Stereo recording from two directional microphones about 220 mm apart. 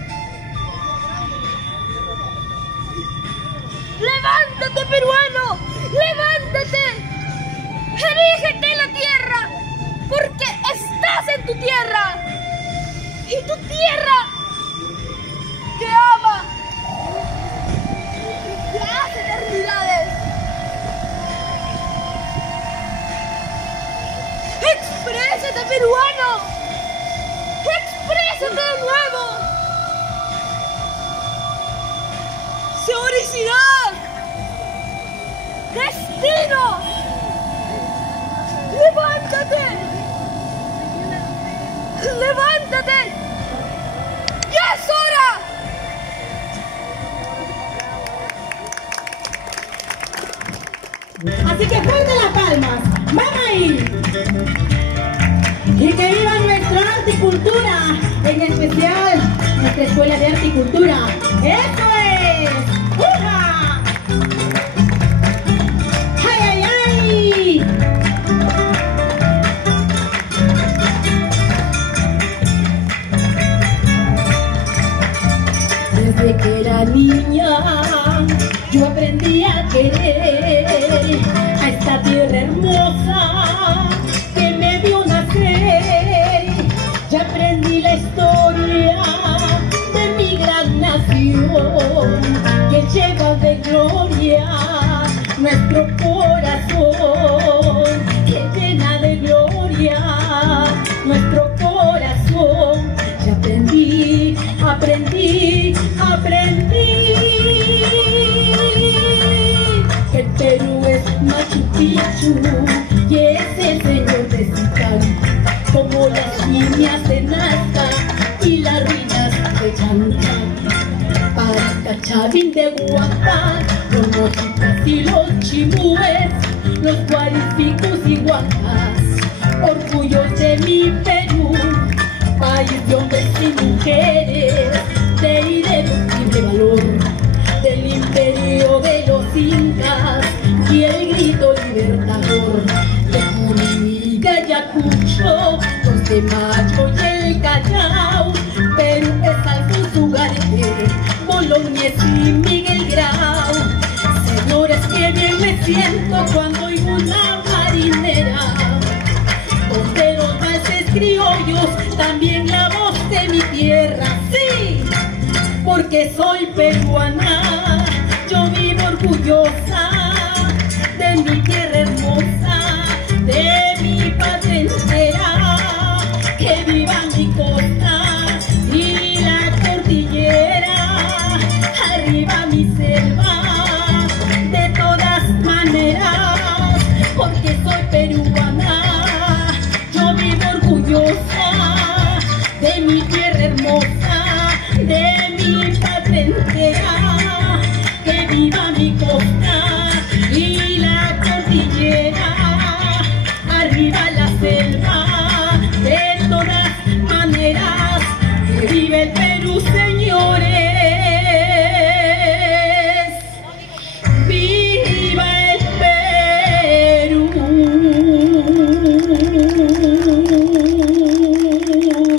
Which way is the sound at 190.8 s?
55° left (ahead or behind).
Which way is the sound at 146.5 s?
50° left (ahead or behind).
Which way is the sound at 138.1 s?
50° left (ahead or behind).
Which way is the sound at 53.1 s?
55° left (ahead or behind).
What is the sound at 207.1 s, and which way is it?
Music, 55° left (ahead or behind).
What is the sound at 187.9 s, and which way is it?
Music, 60° left (ahead or behind).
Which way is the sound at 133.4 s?
55° left (ahead or behind).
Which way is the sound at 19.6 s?
10° left (ahead or behind).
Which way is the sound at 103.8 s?
55° left (ahead or behind).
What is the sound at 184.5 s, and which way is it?
Music, 50° left (ahead or behind).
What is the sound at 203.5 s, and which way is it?
Music, 55° left (ahead or behind).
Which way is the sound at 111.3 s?
50° left (ahead or behind).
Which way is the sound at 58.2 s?
55° left (ahead or behind).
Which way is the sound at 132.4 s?
50° left (ahead or behind).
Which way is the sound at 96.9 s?
50° left (ahead or behind).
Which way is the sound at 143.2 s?
45° left (ahead or behind).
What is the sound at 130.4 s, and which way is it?
Music, 50° left (ahead or behind).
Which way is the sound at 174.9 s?
50° left (ahead or behind).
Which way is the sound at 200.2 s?
55° left (ahead or behind).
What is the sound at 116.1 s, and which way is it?
Speech, 50° left (ahead or behind).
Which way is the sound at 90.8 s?
55° left (ahead or behind).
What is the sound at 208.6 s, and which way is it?
Music, 55° left (ahead or behind).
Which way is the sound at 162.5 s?
50° left (ahead or behind).